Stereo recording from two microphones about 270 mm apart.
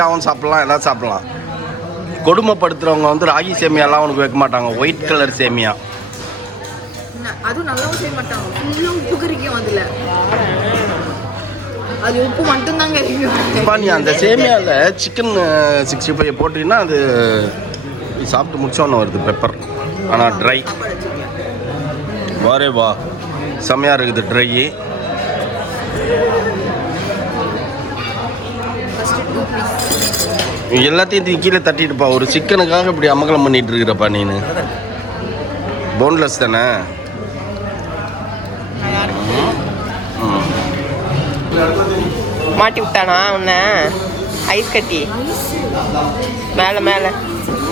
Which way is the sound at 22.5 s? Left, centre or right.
Centre.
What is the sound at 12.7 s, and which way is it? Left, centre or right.
Speech, centre.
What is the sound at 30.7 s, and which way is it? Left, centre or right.
A man's voice, centre.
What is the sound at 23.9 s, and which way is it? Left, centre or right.
A man's voice, centre.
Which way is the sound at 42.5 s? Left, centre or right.
Centre.